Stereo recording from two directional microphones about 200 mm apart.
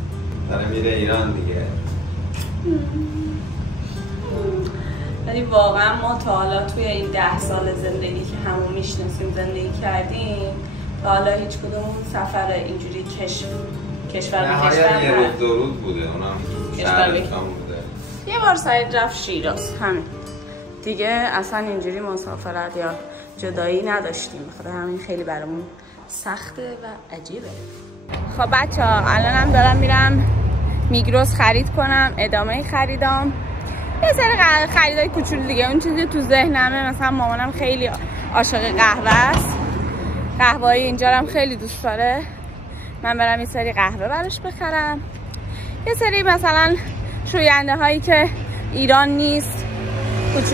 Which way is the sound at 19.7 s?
15° right (ahead or behind).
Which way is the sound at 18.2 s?
15° right (ahead or behind).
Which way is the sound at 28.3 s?
5° left (ahead or behind).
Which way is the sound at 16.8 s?
30° right (ahead or behind).